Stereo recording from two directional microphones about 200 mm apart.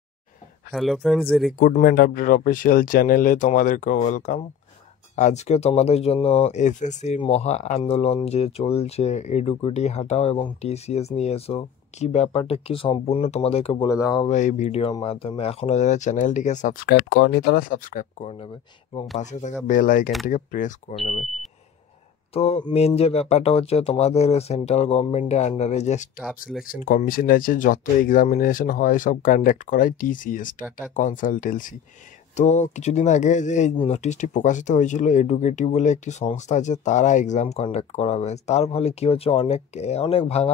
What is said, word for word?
Hello friends, recruitment update official চ্যানেলে তোমাদেরকে welcome. আজকে তোমাদের জন্য এসএসসির মহা আন্দোলন যে চলছে, এডুকেটি হাটাও এবং টিসিএস নিয়ে এসো, কী ব্যাপারটা কি সম্পূর্ণ তোমাদেরকে বলে দেওয়া হবে এই ভিডিওর মাধ্যমে। এখনও যারা চ্যানেলটিকে সাবস্ক্রাইব করেনি তারা সাবস্ক্রাইব করে নেবে এবং পাশে থাকা বেল আইকনটিকে প্রেস করে নেবে। তো মেন যে ব্যাপারটা হচ্ছে, তোমাদের সেন্ট্রাল গভর্নমেন্টের আন্ডারে যে স্টাফ সিলেকশন কমিশন আছে, যত এক্সামিনেশন হয় সব কন্ডাক্ট করায় টিসিএস, টাটা কনসালটেন্সি। তো কিছুদিন আগে যে এই নোটিশটি প্রকাশিত হয়েছিল, এডুকেটিভ বলে একটি সংস্থা আছে, তারা এক্সাম কন্ডাক্ট করাবে। তার ফলে কী হচ্ছে, অনেক অনেক ভাঙা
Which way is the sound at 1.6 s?
50° left (ahead or behind).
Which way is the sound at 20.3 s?
40° left (ahead or behind).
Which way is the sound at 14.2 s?
35° left (ahead or behind).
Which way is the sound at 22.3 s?
30° left (ahead or behind).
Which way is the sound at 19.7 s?
40° left (ahead or behind).